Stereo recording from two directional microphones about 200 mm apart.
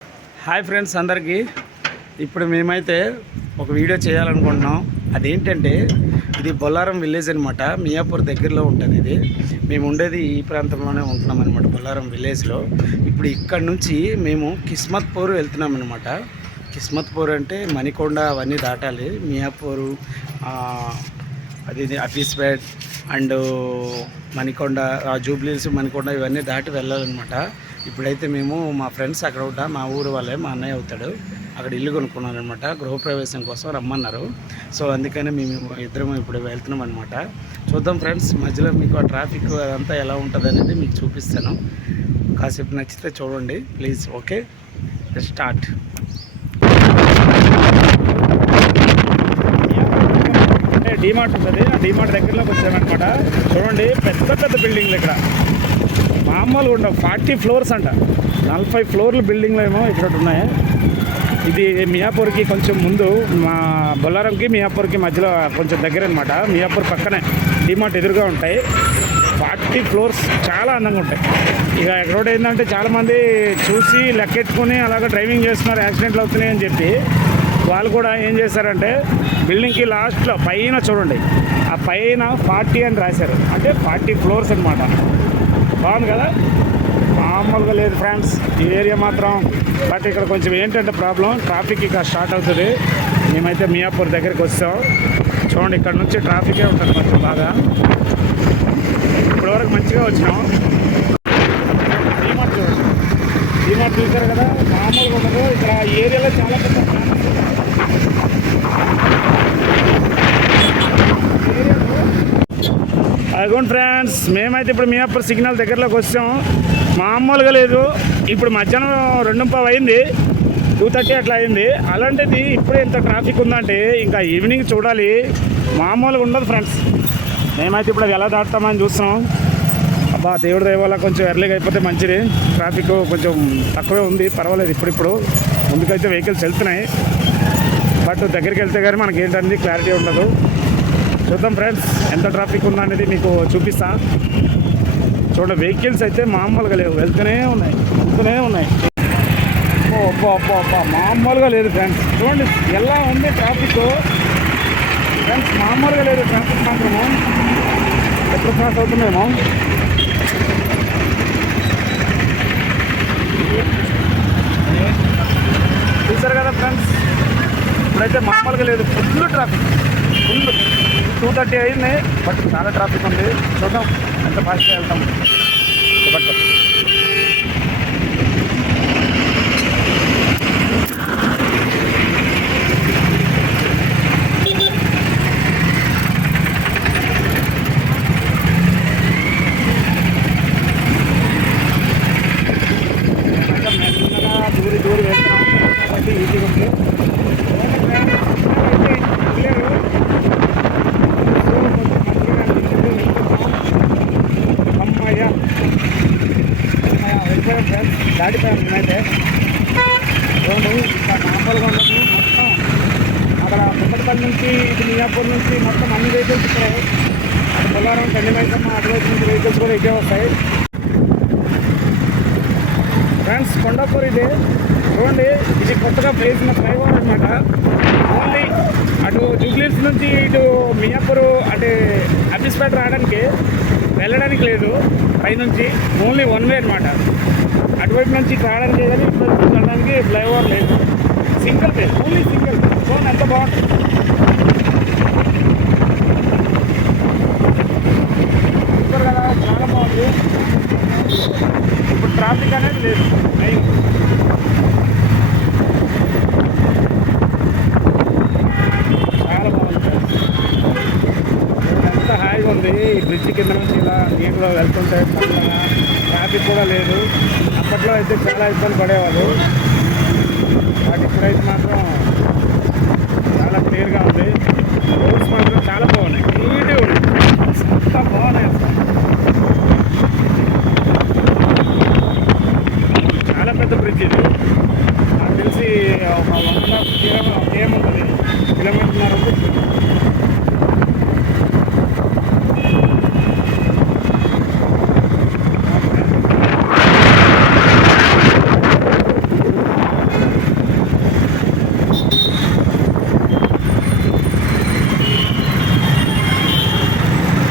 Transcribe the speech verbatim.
Hi friends అందరికీ, ఇప్పుడు మేమైతే ఒక వీడియో చేయాలనుకుంటున్నాం. అదేంటంటే ఇది బొల్లారం విలేజ్ అనమాట. మియాపూర్ దగ్గరలో ఉంటుంది. ఇది మేము ఉండేది ఈ ప్రాంతంలోనే ఉంటున్నాం అనమాట, బొల్లారం విలేజ్లో. ఇప్పుడు ఇక్కడ నుంచి మేము కిస్మత్పూర్ వెళ్తున్నాం అనమాట. కిస్మత్పూర్ అంటే మణికొండ అవన్నీ దాటాలి. మియాపూరు అది అఫీస్పేట్ అండ్ మణికొండ, జూబ్లీస్, మణికొండ ఇవన్నీ దాటి వెళ్ళాలన్నమాట. ఇప్పుడైతే మేము మా ఫ్రెండ్స్ అక్కడ ఉంటా, మా ఊరు వాళ్ళే, మా అన్నయ్య అవుతాడు, అక్కడ ఇల్లు కొనుక్కున్నారనమాట. గృహప్రవేశం కోసం రమ్మన్నారు. సో అందుకని మేము ఇద్దరం ఇప్పుడు వెళ్తున్నాం అనమాట. చూద్దాం ఫ్రెండ్స్, మధ్యలో మీకు ఆ ట్రాఫిక్ అదంతా ఎలా ఉంటుంది అనేది మీకు చూపిస్తాను. కాసేపు నచ్చితే చూడండి ప్లీజ్. Okay, start. అంటే డీమార్ట్ ఉంటుంది, ఆ డీమార్ట్ దగ్గరలోకి వచ్చామన్నమాట. చూడండి, పెద్ద పెద్ద బిల్డింగ్లు ఇక్కడ మామూలుగా ఉండవు. ఫార్టీ ఫ్లోర్స్ అంట, నలభై ఫ్లోర్ల బిల్డింగ్లు ఏమో ఇక్కడ ఉన్నాయి. ఇది మియాపూర్కి కొంచెం ముందు, మా బొల్లారంకి మియాపూర్కి మధ్యలో కొంచెం దగ్గర అనమాట. మియాపూర్ పక్కనే డీమార్ట్ ఎదురుగా ఉంటాయి. ఫార్టీ ఫ్లోర్స్ చాలా అందంగా ఉంటాయి. ఇక రోడ్ ఏంటంటే చాలామంది చూసి లెక్కెట్టుకుని అలాగ డ్రైవింగ్ చేస్తున్నారు, యాక్సిడెంట్లు అవుతున్నాయి అని చెప్పి. వాళ్ళు కూడా ఏం చేశారంటే బిల్డింగ్కి లాస్ట్లో పైన చూడండి, ఆ పైన ఫార్టీ అని రాశారు, అంటే ఫార్టీ ఫ్లోర్స్ అనమాట. బాగుంది కదా, మామూలుగా లేదు ఫ్రెండ్స్ ఈ ఏరియా మాత్రం. బట్ ఇక్కడ కొంచెం ఏంటంటే ప్రాబ్లం, ట్రాఫిక్ ఇక స్టార్ట్ అవుతుంది. మేమైతే మియాపూర్ దగ్గరికి వస్తాం. చూడండి, ఇక్కడ నుంచి ట్రాఫికే ఉంటుంది కొంచెం బాగా. ఇప్పటివరకు మంచిగా వచ్చినాం. డీమార్ట్ చూడండి, డీమార్ట్ చూసారు కదా, మామూలుగా ఉండదు. ఇక్కడ ఈ ఏరియాలో చాలా పెద్ద అదిగోండి ఫ్రెండ్స్, మేమైతే ఇప్పుడు మియాపూర్ సిగ్నల్ దగ్గరలోకి వచ్చాం. మామూలుగా లేదు. ఇప్పుడు మధ్యాహ్నం రెండు పావు అయింది, టూ థర్టీ అట్లా అయింది. అలాంటిది ఇప్పుడు ఎంత ట్రాఫిక్ ఉందంటే ఇంకా ఈవినింగ్ చూడాలి, మామూలుగా ఉండదు ఫ్రెండ్స్. మేమైతే ఇప్పుడు అది ఎలా దాటుతామని చూస్తున్నాం. అబ్బా, దేవుడి దయ వల్ల కొంచెం ఎర్లీగా అయిపోతే మంచిది. ట్రాఫిక్ కొంచెం తక్కువే ఉంది, పర్వాలేదు. ఇప్పుడిప్పుడు ముందుకైతే వెహికల్స్ వెళ్తున్నాయి, బట్ దగ్గరికి వెళ్తే కానీ మనకి ఏంటనేది క్లారిటీ ఉండదు. చూద్దాం ఫ్రెండ్స్, ఎంత ట్రాఫిక్ ఉందా అనేది మీకు చూపిస్తా. చూడండి, వెహికల్స్ అయితే మామూలుగా లేవు, వెళ్తూనే ఉన్నాయి వెళ్తూనే ఉన్నాయి అబ్బా అబ్బా అబ్బా మామూలుగా లేదు ఫ్రెండ్స్. చూడండి ఎలా ఉంది ట్రాఫిక్. ఫ్రెండ్స్ మామూలుగా లేదు ట్రాఫిక్ మాత్రము ఎప్పుడు క్రాస్ అవుతున్నామో. చూసారు కదా ఫ్రెండ్స్, ఇప్పుడైతే మామూలుగా లేదు, full traffic. Full two thirty అయింది బట్ చాలా ట్రాఫిక్ ఉంది. చూద్దాం ఎంత ఫాస్ట్గా వెళ్తాం. బట్ దూరి దూరి వెళ్తున్నాం కాబట్టి ఈజీగా ఉంది. అమ్మాయ్యా అమ్మాయ వెళ్ళిపోయాం ఫ్రెండ్స్, దాటిపోయాం. మేమైతే రోడ్డు ఇంకా మామూలుగా ఉండదు. మొత్తం అక్కడ పుట్టపల్లి నుంచి ఇటు మియాపూర్ నుంచి మొత్తం అన్ని వెహికల్స్ ఇక్కడ అటు బొల్లారం పెండమైతమ్మ అటువైపు నుంచి వెహికల్స్ కూడా ఇదే వస్తాయి ఫ్రెండ్స్. కొండాపూర్ ఇది చూడండి, ఇది కొత్తగా వేసిన ఫ్లైఓవర్ అనమాట. ఓన్లీ అటు జూబ్లీహిల్స్ నుంచి ఇటు మియాపూర్ అంటే అఫీస్పేట రావడానికి వెళ్ళడానికి లేదు పైనుంచి, ఓన్లీ వన్ వే అనమాట. అటువైపు నుంచి రావడానికి కానీ ఇటువైపు వెళ్ళడానికి ఫ్లైఓవర్ లేదు. Single way, only single. చూడండి ఎంత బాగుంటుంది. చూస్తారు కదా చాలా బాగుంది. ఇప్పుడు ట్రాఫిక్ అనేది లేదు. చాలా బాగుంది, ఎంత హాయిగా ఉంది. ఈ బ్రిడ్జ్ కింద నుంచి ఇలా నీటిలో వెళ్తుంటే చల్లగా, ట్రాఫిక్ కూడా లేదు. అప్పట్లో అయితే చాలా ఇబ్బంది పడేవాళ్ళు, బట్ ఇప్పుడైతే మాత్రం చాలా క్లియర్గా ఉంది. రోడ్స్ మాత్రం చాలా బాగున్నాయి, నీట్గా ఉన్నాయి, ఎంత బాగున్నాయి అసలు. చాలా పెద్ద బ్రిడ్జ్ ఇది, నాకు తెలిసి ఒక వన్ అండ్ హాఫ్ కిలో ఏముంటుంది కిలోమీటర్ ఉంది.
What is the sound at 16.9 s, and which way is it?
Speech, centre (ahead or behind).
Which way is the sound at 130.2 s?
45° right (ahead or behind).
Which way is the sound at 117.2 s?
40° right (ahead or behind).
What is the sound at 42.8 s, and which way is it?
Speech, 5° right (ahead or behind).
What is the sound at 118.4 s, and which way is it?
Speech, 40° right (ahead or behind).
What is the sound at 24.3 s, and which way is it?
Speech, centre (ahead or behind).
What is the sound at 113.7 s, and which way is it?
Speech, 35° right (ahead or behind).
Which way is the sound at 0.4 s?
5° right (ahead or behind).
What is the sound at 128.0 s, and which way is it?
Speech, 30° right (ahead or behind).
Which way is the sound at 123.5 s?
40° right (ahead or behind).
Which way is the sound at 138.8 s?
50° right (ahead or behind).